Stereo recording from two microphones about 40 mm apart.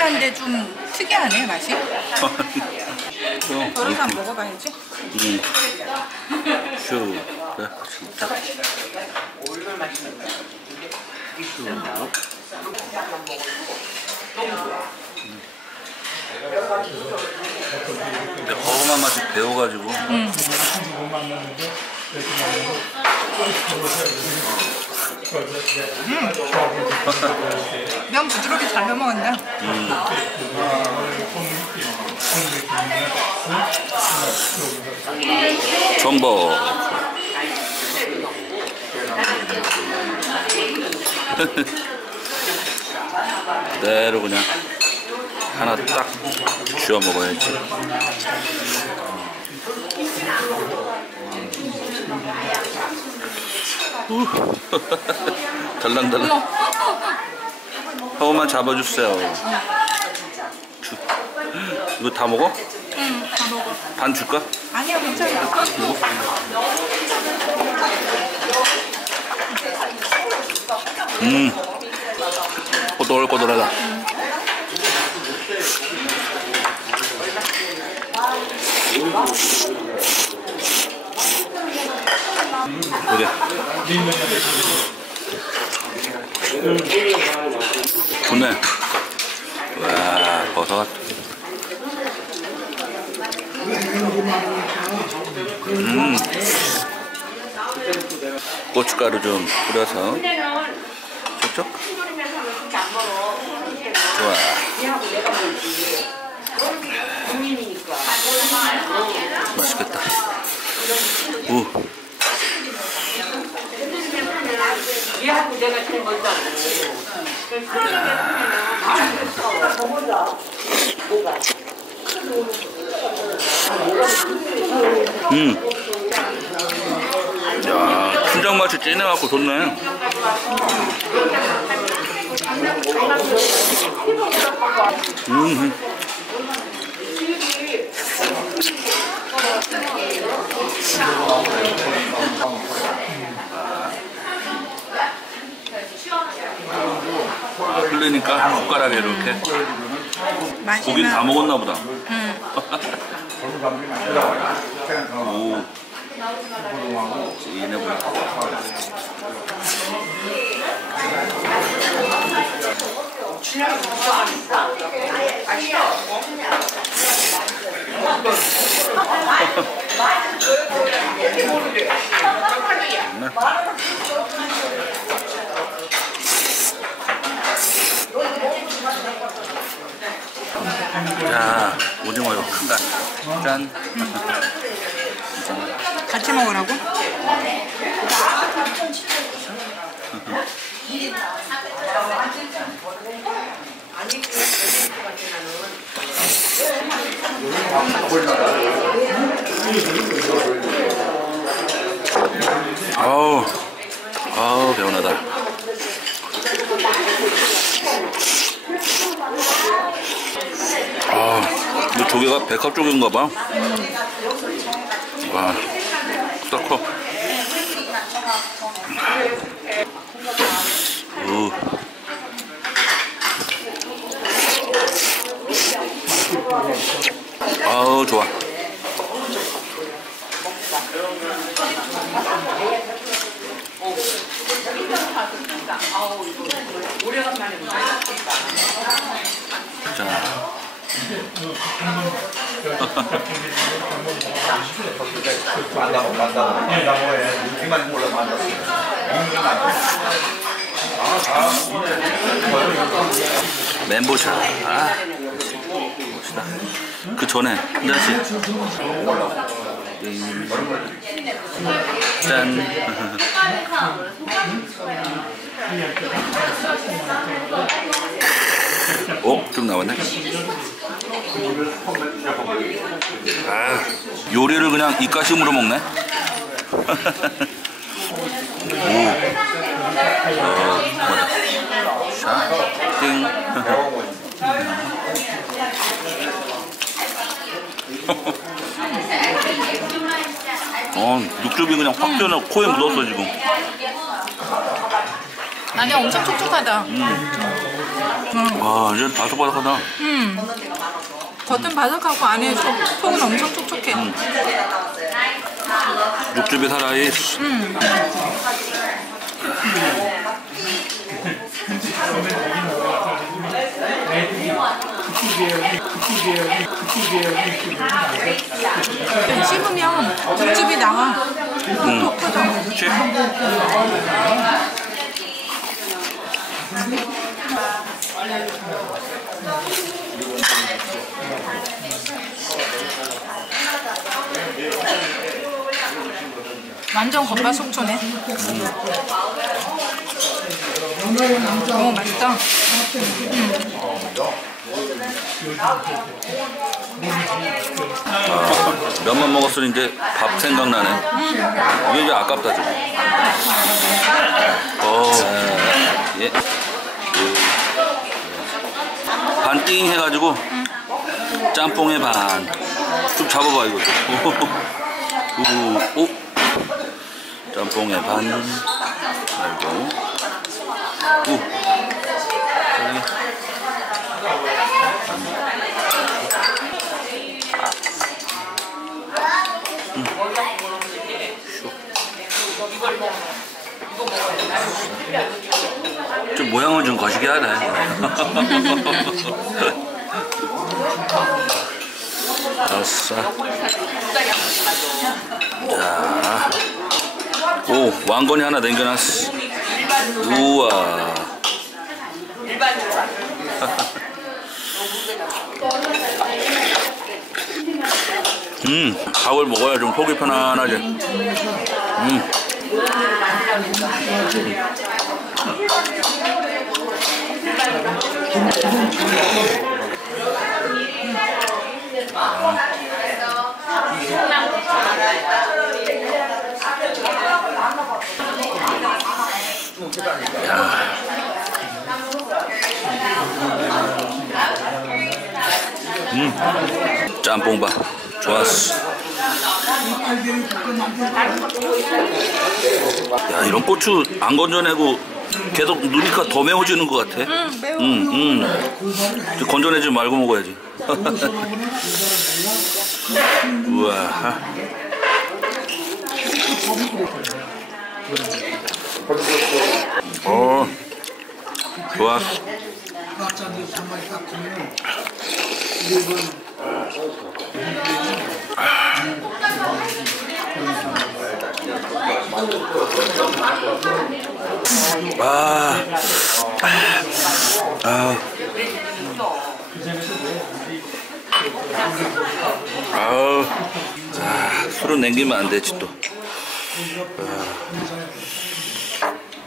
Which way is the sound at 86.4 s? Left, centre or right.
Centre.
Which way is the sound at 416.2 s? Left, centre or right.
Centre.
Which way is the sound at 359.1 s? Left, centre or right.
Centre.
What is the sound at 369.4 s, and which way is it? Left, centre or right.
Speech, centre.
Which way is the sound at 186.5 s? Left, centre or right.
Centre.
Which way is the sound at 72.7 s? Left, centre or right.
Centre.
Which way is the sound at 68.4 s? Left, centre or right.
Centre.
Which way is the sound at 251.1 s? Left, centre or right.
Centre.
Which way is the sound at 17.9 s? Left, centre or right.
Centre.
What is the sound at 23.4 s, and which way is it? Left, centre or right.
Speech, centre.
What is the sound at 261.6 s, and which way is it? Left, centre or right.
Speech, centre.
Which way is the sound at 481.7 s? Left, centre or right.
Centre.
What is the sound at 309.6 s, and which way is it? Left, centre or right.
Speech, centre.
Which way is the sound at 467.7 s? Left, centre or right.
Centre.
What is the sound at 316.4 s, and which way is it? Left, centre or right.
Speech, centre.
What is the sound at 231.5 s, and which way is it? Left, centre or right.
Speech, centre.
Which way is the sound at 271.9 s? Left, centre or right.
Centre.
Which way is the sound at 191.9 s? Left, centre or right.
Centre.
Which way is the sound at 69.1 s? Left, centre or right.
Centre.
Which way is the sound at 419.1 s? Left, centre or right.
Centre.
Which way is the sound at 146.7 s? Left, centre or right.
Centre.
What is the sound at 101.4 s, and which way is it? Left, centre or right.
Mechanisms, centre.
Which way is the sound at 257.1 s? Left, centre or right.
Centre.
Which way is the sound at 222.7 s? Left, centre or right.
Centre.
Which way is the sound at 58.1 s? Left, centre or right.
Centre.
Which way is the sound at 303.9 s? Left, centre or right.
Centre.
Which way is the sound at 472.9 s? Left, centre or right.
Left.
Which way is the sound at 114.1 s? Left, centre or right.
Centre.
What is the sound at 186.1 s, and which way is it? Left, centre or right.
Speech, centre.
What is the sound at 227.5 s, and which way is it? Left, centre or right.
Speech, centre.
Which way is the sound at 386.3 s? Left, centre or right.
Centre.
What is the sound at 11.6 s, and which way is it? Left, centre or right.
Speech, centre.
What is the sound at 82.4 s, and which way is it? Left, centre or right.
Speech, centre.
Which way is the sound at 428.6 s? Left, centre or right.
Centre.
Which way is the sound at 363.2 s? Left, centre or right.
Centre.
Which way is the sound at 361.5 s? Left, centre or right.
Centre.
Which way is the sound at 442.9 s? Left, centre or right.
Centre.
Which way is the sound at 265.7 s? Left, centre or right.
Centre.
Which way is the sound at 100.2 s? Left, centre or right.
Centre.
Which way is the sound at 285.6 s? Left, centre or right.
Centre.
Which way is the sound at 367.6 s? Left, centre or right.
Centre.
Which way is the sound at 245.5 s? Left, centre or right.
Centre.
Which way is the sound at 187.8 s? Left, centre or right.
Centre.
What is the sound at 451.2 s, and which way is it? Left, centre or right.
Snake, centre.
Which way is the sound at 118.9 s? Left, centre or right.
Centre.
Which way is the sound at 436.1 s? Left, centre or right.
Centre.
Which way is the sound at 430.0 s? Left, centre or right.
Centre.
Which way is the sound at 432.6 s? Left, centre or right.
Centre.